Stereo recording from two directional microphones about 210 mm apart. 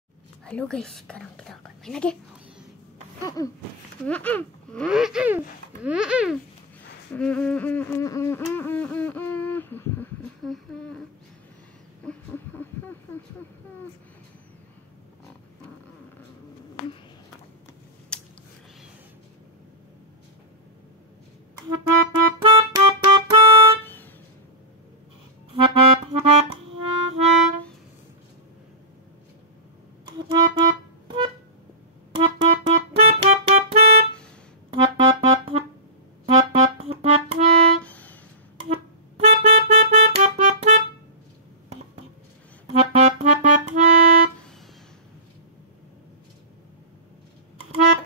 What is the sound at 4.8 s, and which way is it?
Speech, 5° right (ahead or behind).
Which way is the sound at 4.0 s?
5° left (ahead or behind).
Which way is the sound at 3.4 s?
15° left (ahead or behind).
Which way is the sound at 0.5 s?
5° left (ahead or behind).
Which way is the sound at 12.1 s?
10° left (ahead or behind).